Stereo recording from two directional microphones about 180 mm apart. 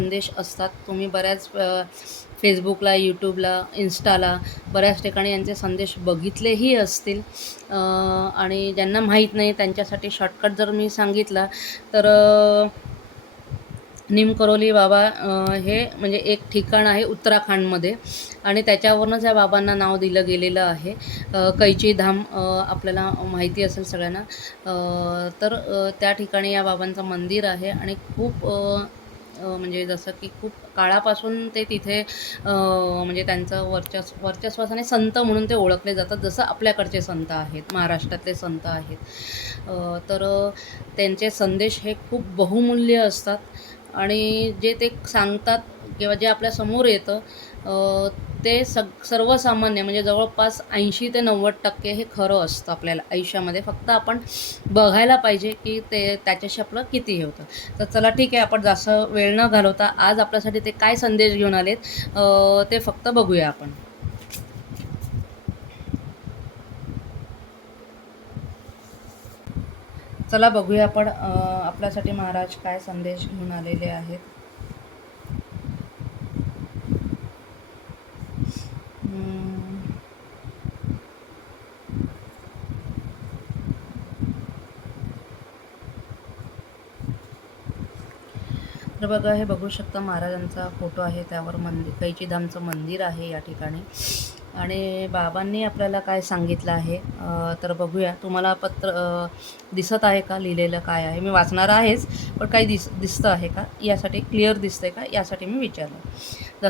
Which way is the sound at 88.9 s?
45° left (ahead or behind).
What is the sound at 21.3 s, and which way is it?
Speech, 60° left (ahead or behind).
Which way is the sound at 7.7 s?
60° left (ahead or behind).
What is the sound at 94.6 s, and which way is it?
Speech, 45° left (ahead or behind).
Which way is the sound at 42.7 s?
60° left (ahead or behind).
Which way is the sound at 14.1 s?
60° left (ahead or behind).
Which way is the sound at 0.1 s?
50° left (ahead or behind).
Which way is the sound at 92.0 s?
40° left (ahead or behind).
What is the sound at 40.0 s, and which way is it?
Speech, 65° left (ahead or behind).